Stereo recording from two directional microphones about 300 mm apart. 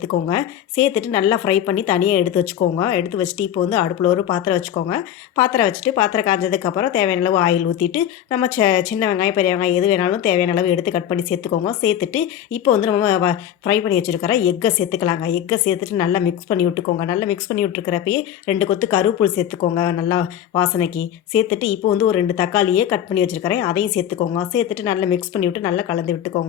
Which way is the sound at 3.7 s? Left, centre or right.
Centre.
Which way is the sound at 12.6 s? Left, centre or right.
Centre.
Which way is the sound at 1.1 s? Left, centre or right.
Centre.